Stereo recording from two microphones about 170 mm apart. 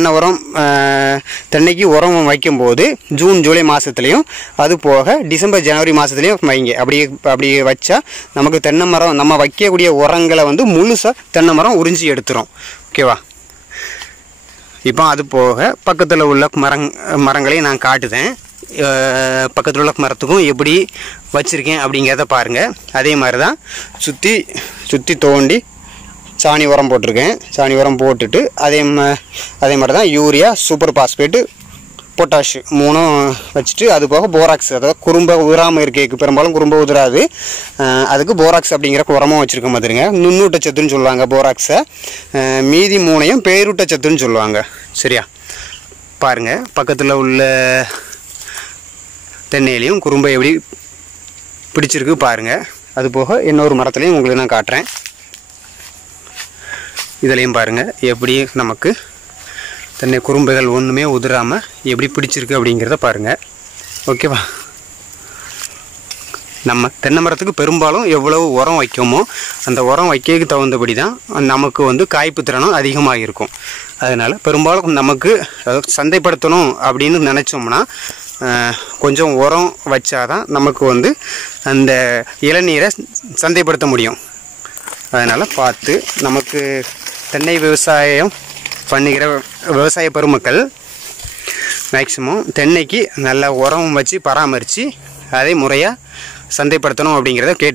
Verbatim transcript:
உரம் தென்னைக்கு உரம் வைக்கும்போது ஜூன் ஜூலை மாதத்துலேயும் அது போக டிசம்பர் ஜனவரி மாதத்துலேயும் வைங்க. அப்படி அப்படி வச்சா நமக்கு தென்னை மரம் நம்ம வைக்கக்கூடிய உரங்களை வந்து முழுசாக தென்னை மரம் உறிஞ்சி எடுத்துரும். ஓகேவா? இப்போ அது போக பக்கத்தில் உள்ள மரங் மரங்களையும் நான் காட்டுதேன். பக்கத்தில் உள்ள மரத்துக்கும் எப்படி வச்சுருக்கேன் அப்படிங்கிறத பாருங்கள். அதே மாதிரி தான் சுற்றி சுற்றி தோண்டி சாணி உரம் போட்டிருக்கேன். சாணி உரம் போட்டுட்டு அதே மா அதே மாதிரி தான் யூரியா, சூப்பர் பாஸ்பேட்டு, பொட்டாஷு மூணும் வச்சுட்டு அது போக போராக்ஸ், அதாவது குறும்ப உதிராமல் இருக்கேக்கு பெரும்பாலும் குறும்ப உதிராது, அதுக்கு போராக்ஸ் அப்படிங்கிற உரமும் வச்சுருக்க மாதிரிங்க. நுண்ணூட்டச்சத்துன்னு சொல்லுவாங்க போராக்ஸை. மீதி மூணையும் பேரூட்டச்சத்துன்னு சொல்லுவாங்க. சரியா? பாருங்கள், பக்கத்தில் உள்ள தென்னையிலையும் குறும்பை எப்படி பிடிச்சிருக்கு பாருங்கள். அது போக இன்னொரு மரத்துலையும் உங்களுக்கு நான் காட்டுறேன். இதுலேயும் பாருங்கள் எப்படி நமக்கு தென்னை குறும்பைகள் ஒன்றுமே உதிராமல் எப்படி பிடிச்சிருக்கு அப்படிங்கிறத பாருங்கள். ஓகேவா? நம்ம தென்னை மரத்துக்கு பெரும்பாலும் எவ்வளவு உரம் வைக்கோமோ அந்த உரம் வைக்கிறதுக்கு தகுந்தபடி தான் நமக்கு வந்து காய்ப்பு திறனும் அதிகமாக இருக்கும். அதனால் பெரும்பாலும் நமக்கு அதாவது சந்தைப்படுத்தணும் அப்படின்னு நினச்சோம்னா கொஞ்சம் உரம் வச்சாதான் நமக்கு வந்து அந்த இளநீரை சந்தைப்படுத்த முடியும். அதனால் பார்த்து நமக்கு தென்னை விவசாயம் பண்ணுகிற விவசாய பெருமக்கள் மேக்சிமம் தென்னைக்கு நல்ல உரம் வச்சு பராமரித்து அதை முறையாக சந்தைப்படுத்தணும் அப்படிங்கிறத கேட்டு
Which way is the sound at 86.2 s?
5° right (ahead or behind).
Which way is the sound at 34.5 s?
10° left (ahead or behind).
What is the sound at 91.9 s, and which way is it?
Speech, centre (ahead or behind).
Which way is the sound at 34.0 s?
15° right (ahead or behind).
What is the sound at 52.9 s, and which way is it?
Speech, 15° left (ahead or behind).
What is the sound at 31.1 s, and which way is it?
Speech, 5° left (ahead or behind).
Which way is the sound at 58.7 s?
Centre (ahead or behind).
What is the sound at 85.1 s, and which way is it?
Speech, 10° right (ahead or behind).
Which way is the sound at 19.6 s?
10° left (ahead or behind).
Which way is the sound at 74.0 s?
10° right (ahead or behind).